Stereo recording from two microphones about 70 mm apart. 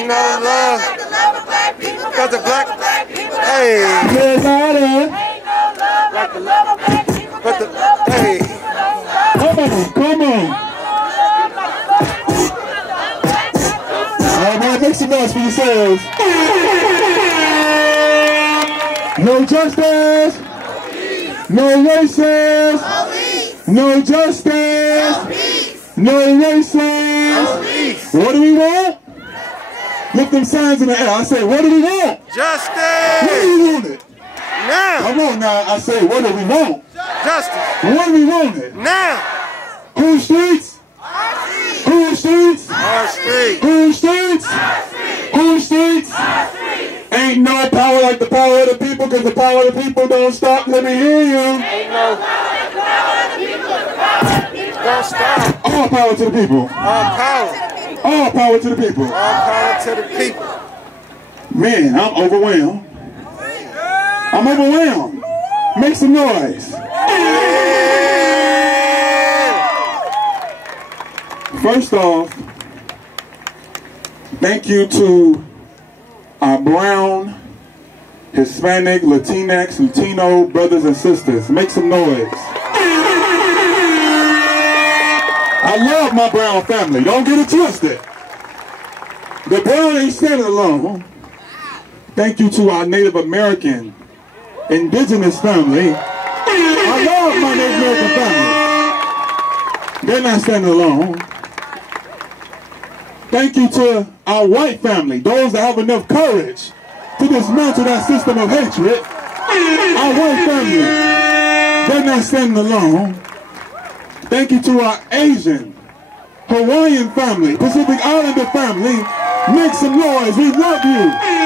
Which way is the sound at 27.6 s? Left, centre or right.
Left.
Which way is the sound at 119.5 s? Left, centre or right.
Left.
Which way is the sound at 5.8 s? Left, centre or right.
Right.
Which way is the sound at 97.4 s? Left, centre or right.
Left.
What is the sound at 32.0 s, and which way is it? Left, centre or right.
Speech, centre.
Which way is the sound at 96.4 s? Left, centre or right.
Left.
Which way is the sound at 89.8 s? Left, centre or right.
Left.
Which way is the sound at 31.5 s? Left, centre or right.
Centre.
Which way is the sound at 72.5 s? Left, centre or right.
Right.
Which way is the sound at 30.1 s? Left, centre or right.
Left.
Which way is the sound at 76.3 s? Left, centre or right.
Right.